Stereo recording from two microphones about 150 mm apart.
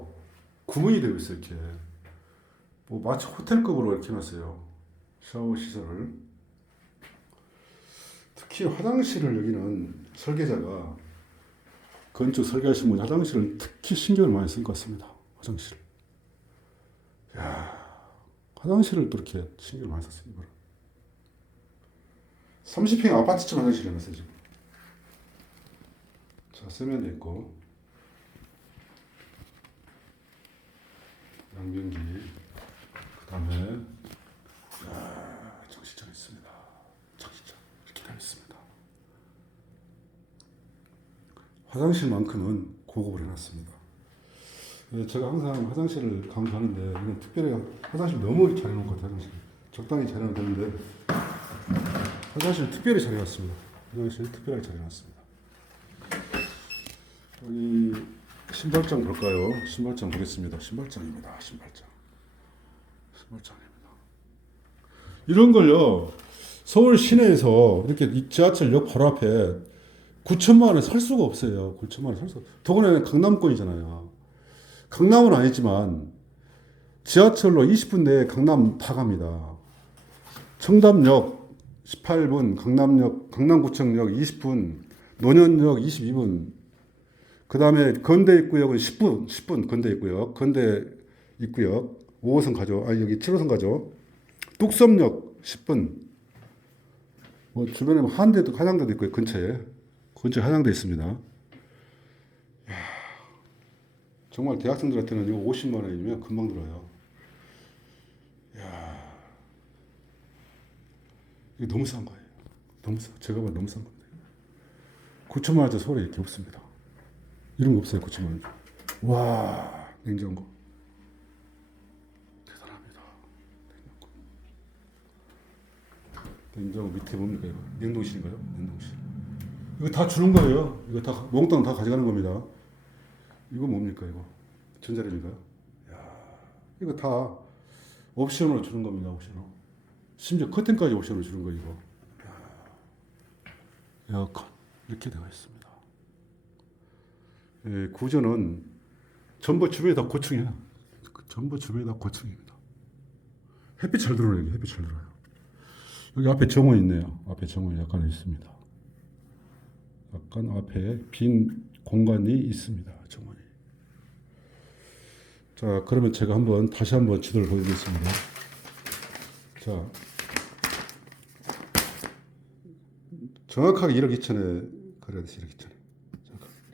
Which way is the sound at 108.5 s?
Centre (ahead or behind).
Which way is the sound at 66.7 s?
45° right (ahead or behind).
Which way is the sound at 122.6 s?
25° right (ahead or behind).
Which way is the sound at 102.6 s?
5° right (ahead or behind).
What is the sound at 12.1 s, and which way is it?
Speech, 30° right (ahead or behind).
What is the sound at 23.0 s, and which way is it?
Speech, 5° right (ahead or behind).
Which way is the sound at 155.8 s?
30° right (ahead or behind).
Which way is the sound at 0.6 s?
15° right (ahead or behind).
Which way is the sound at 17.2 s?
20° right (ahead or behind).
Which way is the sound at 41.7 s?
45° right (ahead or behind).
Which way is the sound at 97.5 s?
30° right (ahead or behind).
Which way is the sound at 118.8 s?
20° right (ahead or behind).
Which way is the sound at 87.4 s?
20° right (ahead or behind).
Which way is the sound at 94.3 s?
5° left (ahead or behind).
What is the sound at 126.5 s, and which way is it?
A man's voice, 20° right (ahead or behind).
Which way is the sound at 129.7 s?
25° right (ahead or behind).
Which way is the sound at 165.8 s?
35° right (ahead or behind).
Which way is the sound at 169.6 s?
35° right (ahead or behind).